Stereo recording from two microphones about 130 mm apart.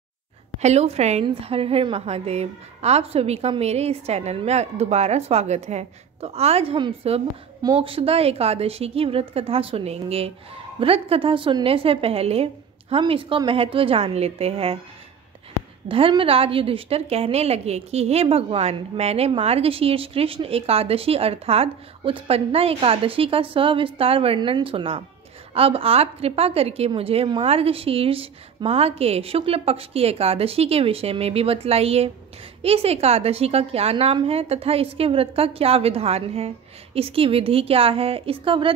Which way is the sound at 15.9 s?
45° right (ahead or behind).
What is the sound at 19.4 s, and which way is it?
A woman's voice, 50° right (ahead or behind).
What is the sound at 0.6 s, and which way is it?
A woman's voice, 60° right (ahead or behind).